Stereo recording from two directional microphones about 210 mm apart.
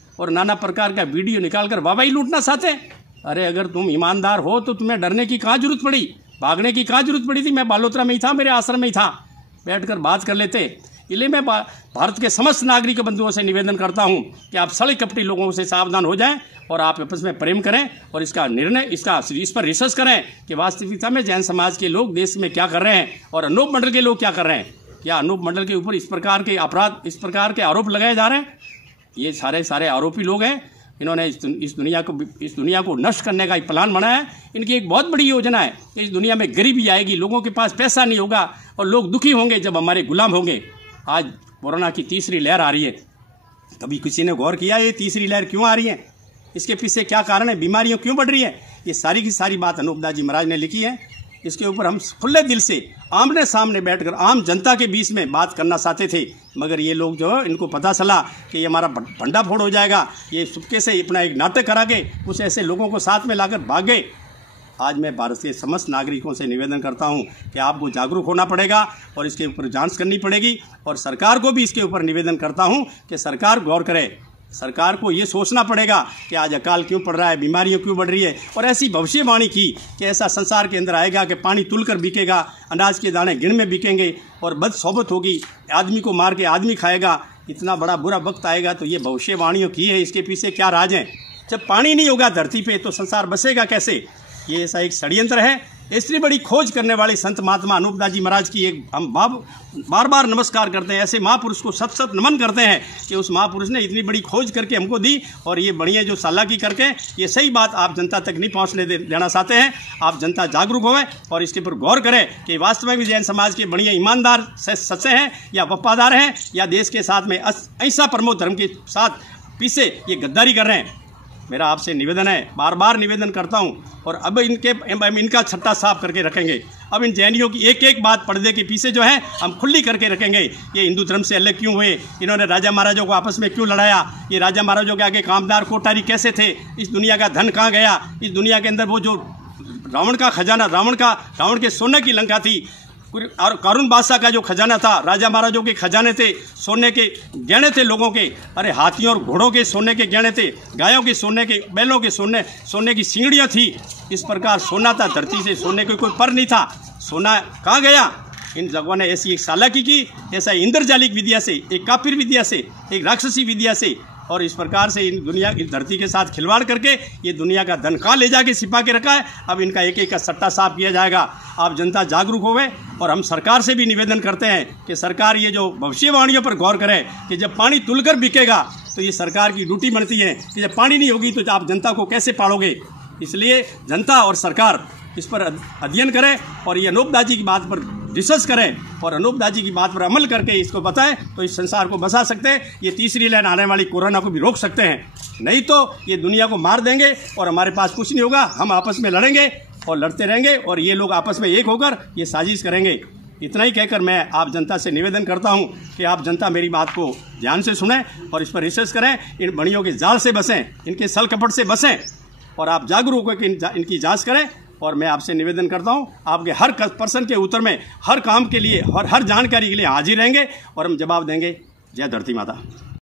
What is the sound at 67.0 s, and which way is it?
A man's voice, 15° left (ahead or behind).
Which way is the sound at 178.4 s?
15° left (ahead or behind).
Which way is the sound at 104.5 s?
15° left (ahead or behind).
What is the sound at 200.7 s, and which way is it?
A man's voice, 20° left (ahead or behind).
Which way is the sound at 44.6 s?
15° left (ahead or behind).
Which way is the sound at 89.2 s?
15° left (ahead or behind).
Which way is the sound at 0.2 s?
15° left (ahead or behind).